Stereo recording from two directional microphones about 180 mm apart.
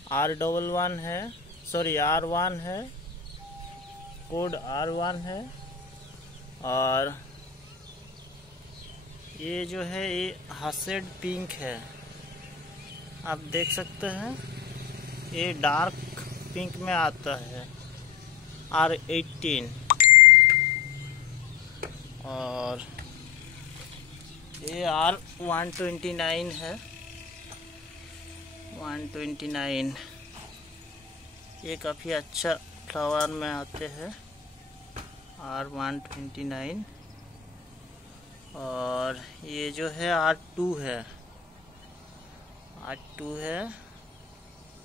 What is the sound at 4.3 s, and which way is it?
Speech, 20° left (ahead or behind).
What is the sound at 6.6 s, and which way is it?
Speech, 15° left (ahead or behind).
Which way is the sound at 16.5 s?
5° left (ahead or behind).